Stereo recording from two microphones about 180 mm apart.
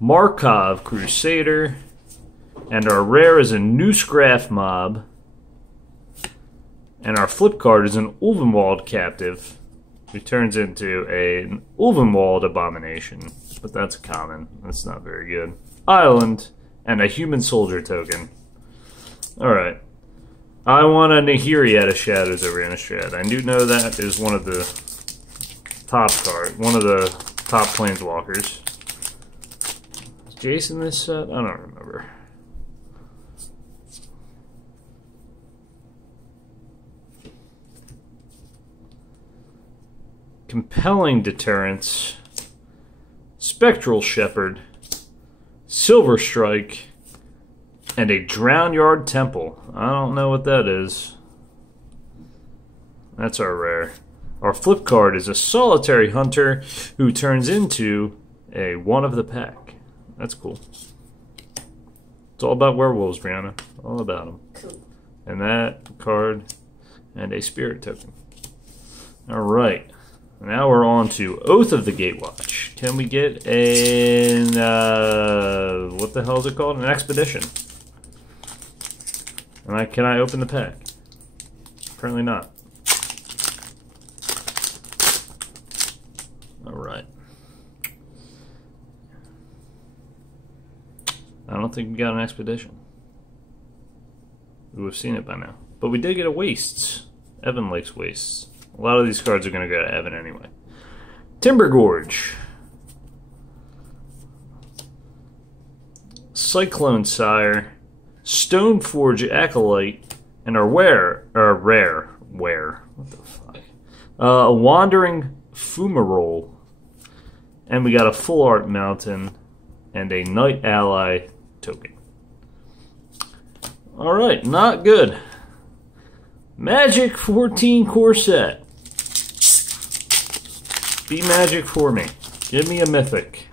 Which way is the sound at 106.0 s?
5° left (ahead or behind).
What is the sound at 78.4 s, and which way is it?
Crumpling, centre (ahead or behind).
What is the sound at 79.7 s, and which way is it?
Speech, 10° left (ahead or behind).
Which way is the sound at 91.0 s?
5° left (ahead or behind).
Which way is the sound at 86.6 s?
5° left (ahead or behind).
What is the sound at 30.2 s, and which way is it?
Speech, 20° left (ahead or behind).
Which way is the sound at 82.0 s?
15° left (ahead or behind).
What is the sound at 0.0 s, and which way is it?
Speech, 5° left (ahead or behind).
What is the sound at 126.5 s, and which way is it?
Speech, 10° left (ahead or behind).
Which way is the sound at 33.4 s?
Centre (ahead or behind).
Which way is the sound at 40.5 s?
5° left (ahead or behind).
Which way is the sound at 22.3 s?
15° left (ahead or behind).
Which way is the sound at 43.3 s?
5° left (ahead or behind).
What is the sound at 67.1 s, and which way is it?
Speech, 5° left (ahead or behind).